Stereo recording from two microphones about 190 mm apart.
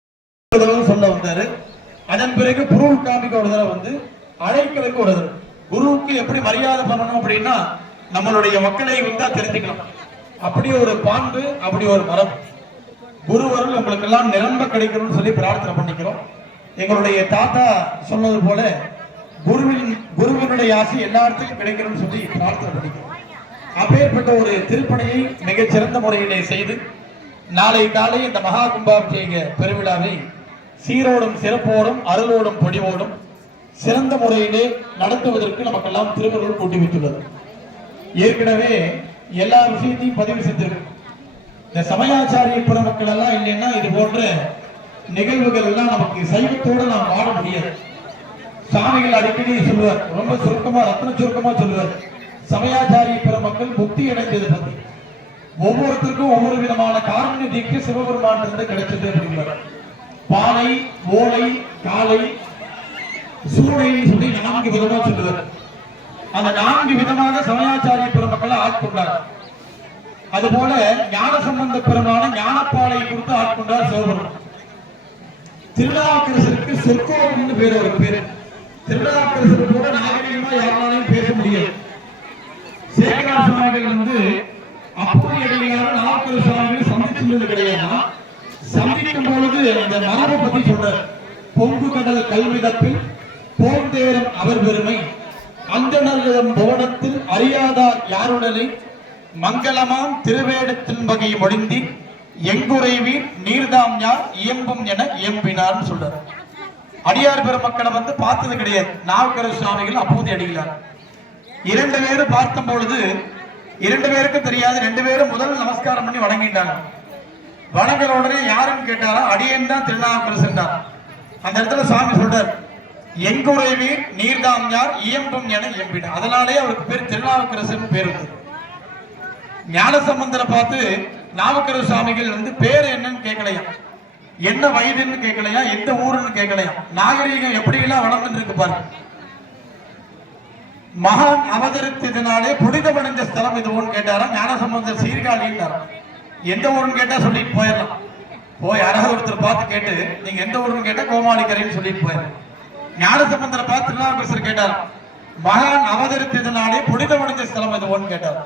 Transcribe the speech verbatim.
சொல்ல வந்தாரு. அதன் பிறகு குரு காமிக்க ஒரு தடவை வந்து அழைக்க வைக்க ஒரு தடவை. குருவுக்கு எப்படி மரியாதை பண்ணணும் அப்படின்னா நம்மளுடைய மக்களை விட்டா தெரிஞ்சுக்கலாம். அப்படி ஒரு பாம்பு, அப்படி ஒரு மரம். குருவர்கள் உங்களுக்கு எல்லாம் நிரம்ப கிடைக்கணும்னு சொல்லி பிரார்த்தனை பண்ணிக்கிறோம். எங்களுடைய தாத்தா சொன்னது போல குருவின் குருவினுடைய ஆசை எல்லா இடத்துக்கும் கிடைக்கணும்னு சொல்லி பிரார்த்தனை பண்ணிக்கிறோம். அப்பேற்பட்ட ஒரு திருப்பணியை மிகச் சிறந்த முறையிலே செய்து நாளை காலை இந்த மகா கும்பாபிஷேக பெருவிழாவை சீரோடும் சிறப்போடும் அருளோடும் பொடிவோடும் சிறந்த முறையிலே நடத்துவதற்கு நமக்கெல்லாம் திருவருள் கூட்டி வைத்துள்ளது. ஏற்கனவே எல்லா விஷயத்தையும் பதிவு செய்திருக்கு. இந்த சமயாச்சாரிய பெருமக்கள் எல்லாம் இல்லைன்னா இது போன்ற நிகழ்வுகள் எல்லாம் நமக்கு சைவத்தோடு நாம் வாழ முடியாது. சாமிகள் அடிக்கடி சொல்லுவார், ரொம்ப சுருக்கமா ரத்ன சுருக்கமா சொல்லுவார், சமயாச்சாரிய பெருமக்கள் முக்தி அடைந்தது பத்தி. ஒவ்வொருத்தருக்கும் ஒவ்வொரு விதமான காரண்ய தீக்கு சிவபெருமான் இருந்து கிடைச்சது அப்படிங்கிறார். பானை, ஓலை, காலை, சூளை சொல்லி நான்கு விதமா சொல்லுவார். அந்த நான்கு விதமாக சமயாச்சாரிய பெருமக்களை ஆட்கொண்டார். அதுபோல ஞான சம்பந்த பெருமான ஞானப்பாலை கொடுத்து ஆட்கொண்டார் சிவபெருமான். திருநாவுக்கரசருக்கு சொற்கோவன் பேர் ஒரு பேரு. திருநாவுக்கரசர் கூட நாகரிகமா யாராலையும் பேச முடியாது. சேகரார் சுவாமிகள் வந்து அப்போதைய நாவுக்கரசர் சுவாமிகள் சந்திச்சது கிடையாது. சந்திக்கும் பொழுது அந்த மரபை பத்தி சொல்றார். பொங்கு கடல் கல்விதப்பில் போர்ந்தேரம் அவர் பெருமை அந்தணர்களிடம் புவனத்தில் அறியாதார் யாருடனை மங்களமாம் திருவேடத்தின் வகை மொழிந்தி எங்குறைவீர் நீர்தாம் யார் இயம்பும் என இயம்பினார்னு சொல்றார். அடியார் பெருமக்களை வந்து பார்த்தது கிடையாது நாவுக்கரசர் சுவாமிகள் அப்போது அடிகிறார். இரண்டு பேரும் பார்த்த பொழுது இரண்டு பேருக்கு தெரியாது. ரெண்டு பேரும் முதல் நமஸ்காரம் பண்ணி வணங்கிட்டாங்க. வணங்குற உடனே யாருன்னு கேட்டாரா, அடியன் தான் திருநாவுக்கரசர். அந்த இடத்துல சுவாமி சொல்றார், எங்குறைவீர் நீர்தாம் யார் இயம்பும் என இயம்பினார். அதனாலே அவருக்கு பேர் திருநாவுக்கரசர் பேர் இருக்கு. ஞானசம்பந்தரை பார்த்து நாவுக்கரசர் சுவாமிகள் வந்து பேர் என்னன்னு கேட்கலையா, என்ன வயதுன்னு கேட்கலையா, எந்த ஊருன்னு கேட்கலையா. நாகரீகம் எப்படி எல்லாம் வளர்ந்து இருக்கு பாருங்க. மகான் அவதரித்ததினாலே புனிதமடைந்த ஸ்தலம் இது ஒன்று கேட்டாரா. ஞானசம்பந்தர் சீர்காழின்னார். எந்த ஊருன்னு கேட்டா சொல்லிட்டு போயிடலாம். போய் யாராவது ஒருத்தர் பார்த்து கேட்டு நீங்க எந்த ஊருன்னு கேட்டா கோமாளிக்கரைன்னு சொல்லிட்டு போயிடலாம். ஞானசம்பந்தரை பார்த்து திருநாவுக்கரசர் கேட்டார், மகான் அவதரித்ததினாலே புனிதமடைந்த ஸ்தலம் இது ஒன்று கேட்டார்.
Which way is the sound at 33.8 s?
15° left (ahead or behind).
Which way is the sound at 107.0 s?
5° left (ahead or behind).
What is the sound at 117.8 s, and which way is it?
A man's voice, 10° left (ahead or behind).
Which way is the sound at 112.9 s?
25° right (ahead or behind).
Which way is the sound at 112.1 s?
Centre (ahead or behind).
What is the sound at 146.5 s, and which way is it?
A man's voice, 5° left (ahead or behind).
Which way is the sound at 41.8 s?
20° left (ahead or behind).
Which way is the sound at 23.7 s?
70° left (ahead or behind).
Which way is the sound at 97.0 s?
35° right (ahead or behind).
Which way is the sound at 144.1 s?
5° left (ahead or behind).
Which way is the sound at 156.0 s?
15° right (ahead or behind).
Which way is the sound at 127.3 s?
25° left (ahead or behind).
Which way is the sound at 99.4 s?
Centre (ahead or behind).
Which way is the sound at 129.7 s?
Centre (ahead or behind).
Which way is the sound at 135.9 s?
15° left (ahead or behind).